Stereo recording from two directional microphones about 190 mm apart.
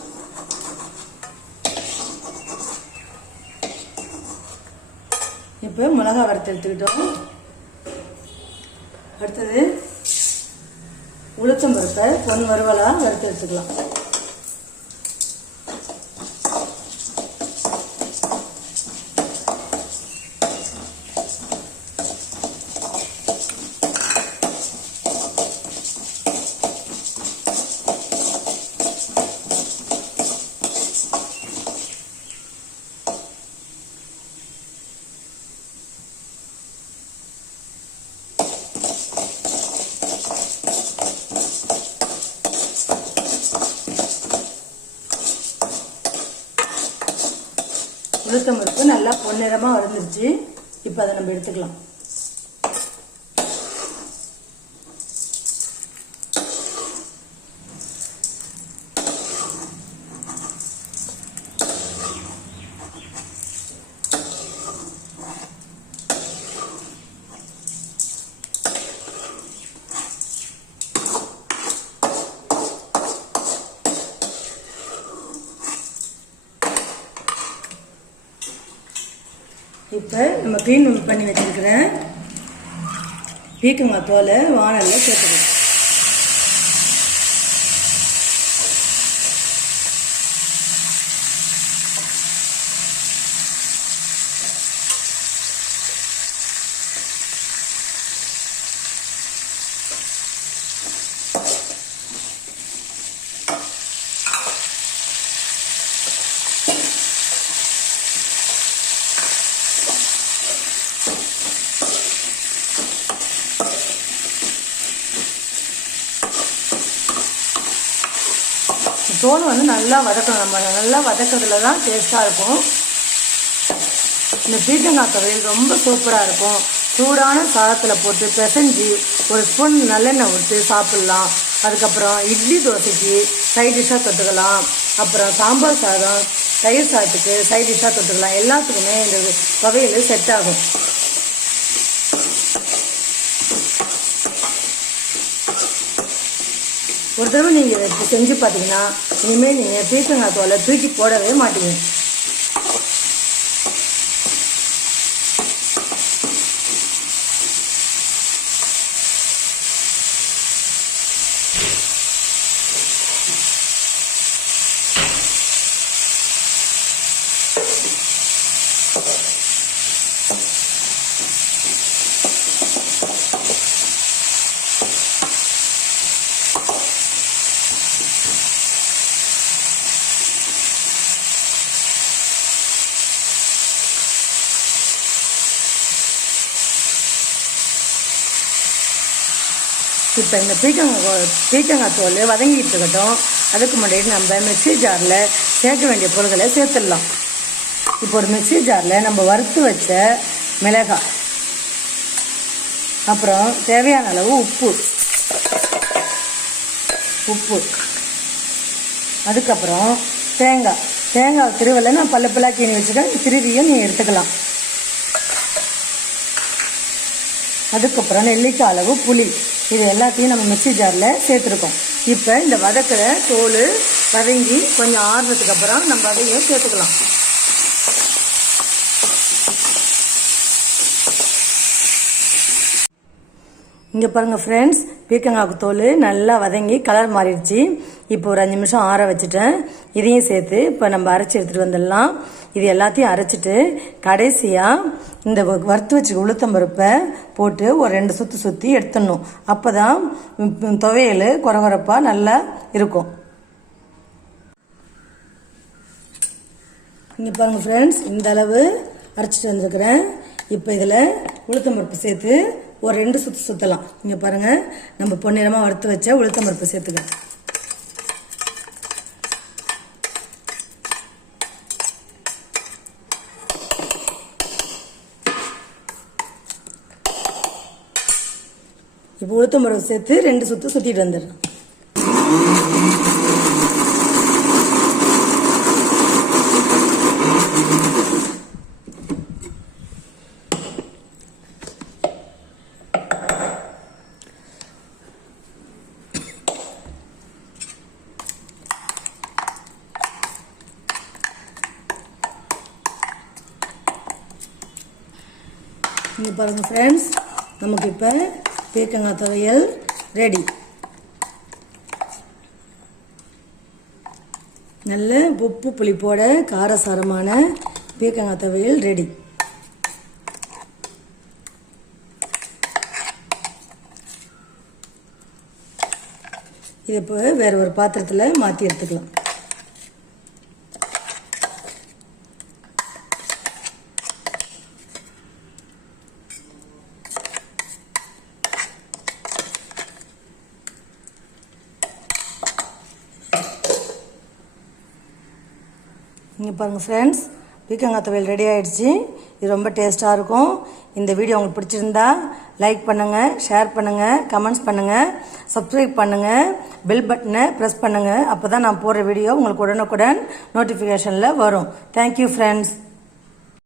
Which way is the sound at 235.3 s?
10° left (ahead or behind).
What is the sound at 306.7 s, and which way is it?
A woman's voice, 40° left (ahead or behind).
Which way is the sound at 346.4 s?
Centre (ahead or behind).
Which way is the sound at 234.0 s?
5° right (ahead or behind).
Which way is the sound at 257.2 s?
30° left (ahead or behind).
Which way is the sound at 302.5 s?
20° left (ahead or behind).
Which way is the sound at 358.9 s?
5° right (ahead or behind).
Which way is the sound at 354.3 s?
Centre (ahead or behind).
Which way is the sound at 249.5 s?
10° left (ahead or behind).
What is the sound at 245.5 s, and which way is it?
A woman's voice, 15° left (ahead or behind).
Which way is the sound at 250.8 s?
10° left (ahead or behind).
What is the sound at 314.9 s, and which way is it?
A woman's voice, 40° left (ahead or behind).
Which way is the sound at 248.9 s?
Centre (ahead or behind).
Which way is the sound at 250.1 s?
Centre (ahead or behind).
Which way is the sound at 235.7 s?
10° right (ahead or behind).